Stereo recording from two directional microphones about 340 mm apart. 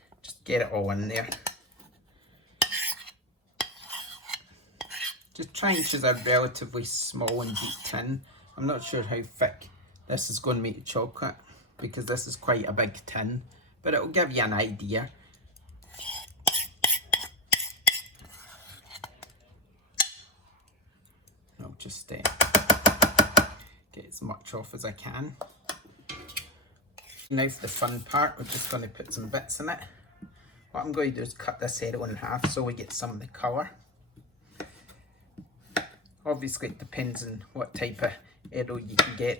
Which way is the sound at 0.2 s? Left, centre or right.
Centre.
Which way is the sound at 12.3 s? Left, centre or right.
Right.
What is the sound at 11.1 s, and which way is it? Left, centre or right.
Speech, centre.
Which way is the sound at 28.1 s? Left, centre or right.
Centre.